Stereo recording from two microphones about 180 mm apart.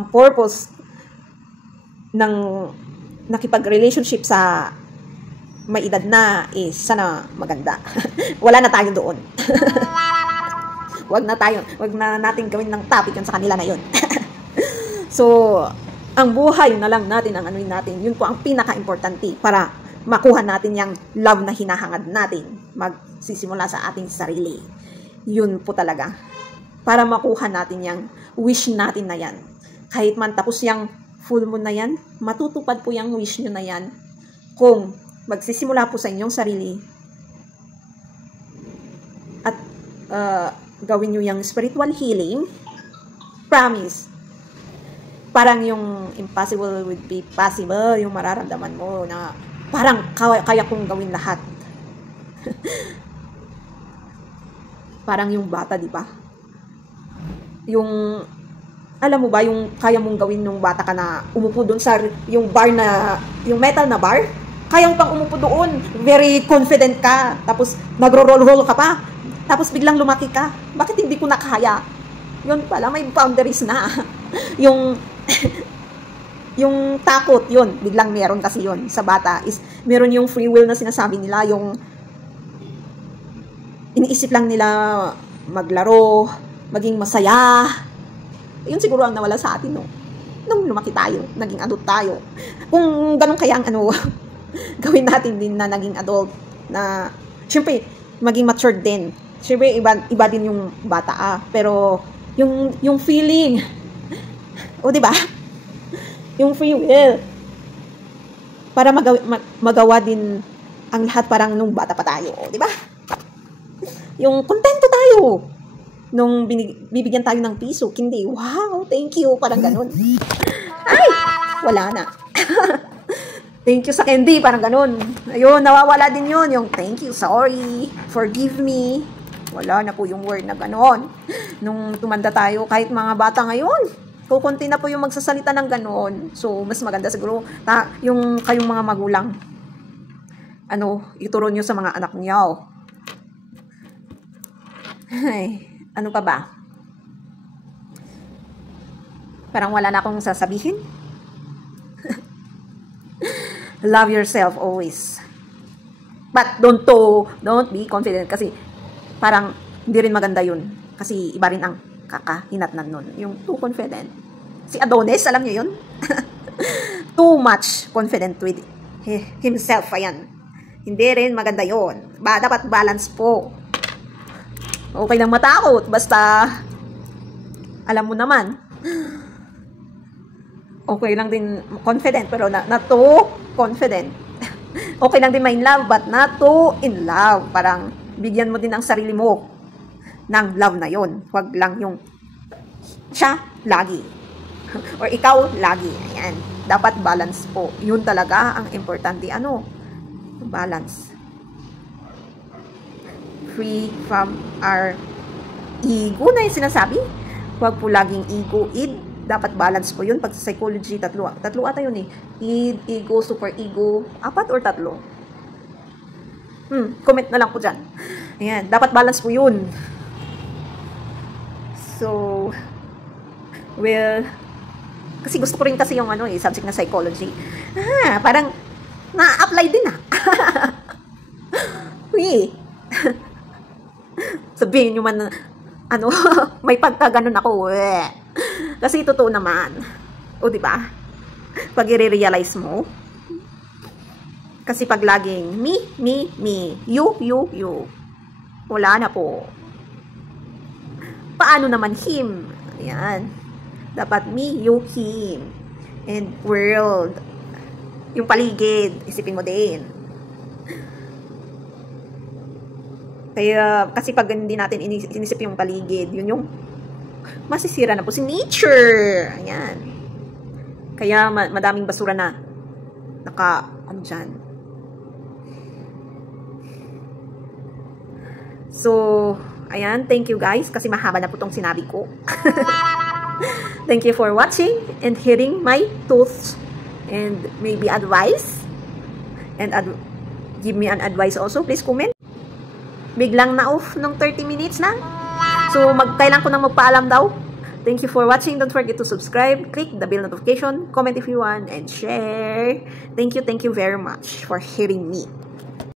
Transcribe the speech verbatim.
purpose ng nakipag-relationship sa may edad na is sana maganda. Wala na tayo doon. Wag na tayo, wag na natin gawin ng topic yun sa kanila na yun. So, ang buhay na lang natin, ang anuin natin, yun po ang pinaka-importante para makuha natin yung love na hinahangad natin. Magsisimula sa ating sarili. Yun po talaga. Para makuha natin yung wish natin na yan. Kahit man tapos yung full moon na yan, matutupad po yung wish nyo na yan kung magsisimula po sa inyong sarili at uh, gawin nyo yung spiritual healing. Promise. Parang yung impossible would be possible, yung mararamdaman mo na parang kaya, kaya kong gawin lahat. Parang yung bata, di ba? Yung, alam mo ba, yung kaya mong gawin yung bata ka na umupo doon sa, yung bar na, yung metal na bar, kaya mo pang umupo doon, very confident ka, tapos nagro-roll-roll ka pa, tapos biglang lumaki ka. Bakit hindi ko nakaya? Yun pala, may boundaries na. Yung, yung takot, yun, biglang meron kasi yun sa bata, is meron yung free will na sinasabi nila, yung iniisip lang nila maglaro, maging masaya. Yun siguro ang nawala sa atin, no? Nung lumaki tayo, naging adult tayo. Kung ganun kaya ang ano, gawin natin din na naging adult, na, syempre, maging matured din. Syempre, iba, iba din yung bata, ah. Pero, yung, yung feeling, o, diba? Yung free will. Para magawa, magawa din ang lahat parang nung bata pa tayo, o, diba? Yung kontento tayo. Nung binig, bibigyan tayo ng piso, hindi, wow, thank you, parang ganun. Ay, wala na. Thank you sa candy, parang ganun. Ayun, nawawala din yun, yung thank you, sorry, forgive me. Wala na po yung word na ganun. Nung tumanda tayo, kahit mga bata ngayon, kukunti na po yung magsasalita ng ganon. So, mas maganda siguro, ta, yung kayong mga magulang, ano, ituro nyo sa mga anak nyo. Ay, ano pa ba? Parang wala na akong sasabihin. Love yourself always. But don't to, don't be confident kasi parang hindi rin maganda yun. Kasi iba rin ang kakahinatnan nun. Yung too confident. Si Adonis, alam niyo yun? Too much confident with himself. Ayan. Hindi rin maganda yun. Ba, dapat balance po. Okay lang matakot. Basta, alam mo naman. Okay lang din confident, pero not, not too confident. Okay lang din may love, but not too in love. Parang, bigyan mo din ang sarili mo ng love na yon. Huwag lang yung siya lagi. Or ikaw lagi. Ayan. Dapat balance po. Yun talaga ang importante. Ano? Balance. Free from our ego na yung sinasabi. Huwag po laging ego, id. Dapat balance po yun. Pag sa psychology, tatlo. Tatlo ata yun eh. Id, ego, super ego. Apat or tatlo? Hmm, comment na lang po dyan. Ayan. Dapat balance po yun. So, well, kasi gusto ko rin kasi yung ano eh, subject na psychology. Ah, parang na-apply din ah. Uy. Sabihin nyo man, ano, may pagkaganon ako. Eh. Kasi totoo naman. O, diba? Pag i-realize mo. Kasi pag laging me, me, me, you, you, you. Wala na po. Paano naman him? Ayan. Dapat me, you, him. And world. Yung paligid. Isipin mo din. Kaya, kasi pag hindi natin inisip yung paligid, yun yung masisira na po si nature. Ayan. Kaya, madaming basura na naka, ano dyan. So, ayan, thank you guys kasi mahaba na po itong sinabi ko. Thank you for watching and hearing my thoughts and maybe advice. And ad give me an advice also. Please comment. Biglang na-off nung thirty minutes na. So, magkailan ko nang magpaalam daw. Thank you for watching. Don't forget to subscribe, click the bell notification, comment if you want, and share. Thank you, thank you very much for hearing me.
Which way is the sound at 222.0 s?
Centre (ahead or behind).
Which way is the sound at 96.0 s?
5° right (ahead or behind).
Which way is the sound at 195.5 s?
5° right (ahead or behind).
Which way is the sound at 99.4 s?
30° right (ahead or behind).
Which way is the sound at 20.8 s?
5° right (ahead or behind).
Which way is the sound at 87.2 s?
10° right (ahead or behind).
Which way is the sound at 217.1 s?
5° right (ahead or behind).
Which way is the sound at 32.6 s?
20° right (ahead or behind).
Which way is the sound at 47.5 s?
25° right (ahead or behind).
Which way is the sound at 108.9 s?
25° right (ahead or behind).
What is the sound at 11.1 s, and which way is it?
A woman's voice, centre (ahead or behind).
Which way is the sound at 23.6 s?
5° right (ahead or behind).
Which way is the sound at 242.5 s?
5° left (ahead or behind).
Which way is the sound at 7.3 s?
10° right (ahead or behind).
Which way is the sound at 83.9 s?
25° right (ahead or behind).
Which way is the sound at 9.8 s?
Centre (ahead or behind).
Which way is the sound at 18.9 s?
25° right (ahead or behind).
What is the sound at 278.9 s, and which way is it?
A woman's voice, 10° left (ahead or behind).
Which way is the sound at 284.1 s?
10° right (ahead or behind).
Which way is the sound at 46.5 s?
25° right (ahead or behind).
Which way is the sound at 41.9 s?
25° right (ahead or behind).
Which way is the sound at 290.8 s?
10° right (ahead or behind).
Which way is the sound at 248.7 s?
5° right (ahead or behind).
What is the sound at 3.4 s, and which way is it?
A woman's voice, 30° right (ahead or behind).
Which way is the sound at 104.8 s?
5° right (ahead or behind).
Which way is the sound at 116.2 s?
25° right (ahead or behind).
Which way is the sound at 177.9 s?
Centre (ahead or behind).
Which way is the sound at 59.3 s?
5° right (ahead or behind).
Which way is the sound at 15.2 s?
5° right (ahead or behind).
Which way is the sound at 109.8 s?
5° right (ahead or behind).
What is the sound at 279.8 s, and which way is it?
A woman's voice, 10° right (ahead or behind).